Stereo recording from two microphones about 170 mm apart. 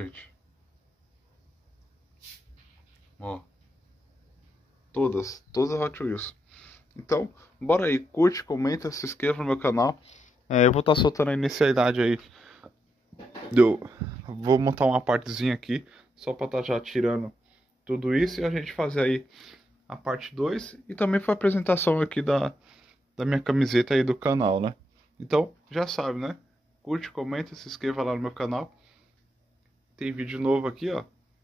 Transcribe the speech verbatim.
Ó. Todas, todas as Hot Wheels. Então, bora aí, curte, comenta, se inscreva no meu canal. É, eu vou estar tá soltando a inicialidade aí. Eu vou montar uma partezinha aqui, só para estar tá já tirando tudo isso e a gente fazer aí a parte dois. E também foi a apresentação aqui da, da minha camiseta aí do canal, né? Então, já sabe, né? Curte, comenta, se inscreva lá no meu canal. Tem vídeo novo aqui, ó.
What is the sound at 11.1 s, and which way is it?
Speech, 5° left (ahead or behind).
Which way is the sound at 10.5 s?
45° left (ahead or behind).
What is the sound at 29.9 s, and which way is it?
Speech, 5° right (ahead or behind).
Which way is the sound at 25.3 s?
Centre (ahead or behind).